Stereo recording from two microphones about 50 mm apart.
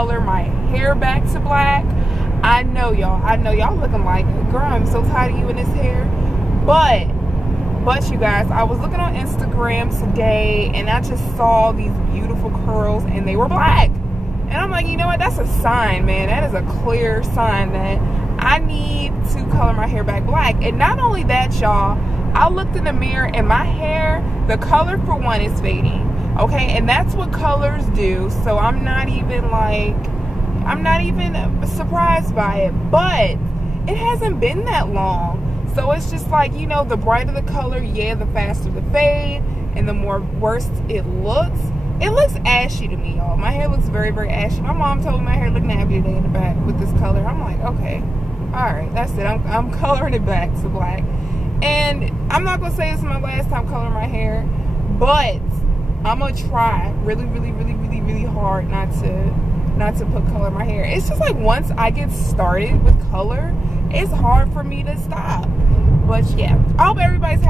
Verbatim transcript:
color my hair back to black. I know y'all. I know y'all looking like, girl, I'm so tired of you in this hair. But, but you guys, I was looking on Instagram today and I just saw these beautiful curls and they were black. And I'm like, you know what? That's a sign, man. That is a clear sign that I need to color my hair back black. And not only that, y'all, I looked in the mirror and my hair, the color for one is fading. Okay, and that's what colors do. So I'm not even like, I'm not even surprised by it. But it hasn't been that long. So it's just like, you know, the brighter the color, yeah, the faster the fade. And the more worse it looks. It looks ashy to me, y'all. My hair looks very, very ashy. My mom told me my hair looked nappy today in the back with this color. I'm like, okay, all right, that's it. I'm, I'm coloring it back to black. And I'm not going to say this is my last time coloring my hair, but I'm going to try really, really, really, really, really hard not to, not to put color in my hair. It's just like once I get started with color, it's hard for me to stop. But yeah, I hope everybody's happy.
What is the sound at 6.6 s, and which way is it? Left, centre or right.
Speech, centre.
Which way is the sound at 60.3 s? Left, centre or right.
Centre.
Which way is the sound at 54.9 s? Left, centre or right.
Centre.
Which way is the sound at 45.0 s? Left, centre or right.
Centre.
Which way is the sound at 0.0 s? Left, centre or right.
Centre.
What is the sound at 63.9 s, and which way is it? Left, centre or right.
Speech, centre.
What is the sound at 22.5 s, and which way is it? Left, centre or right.
Speech, centre.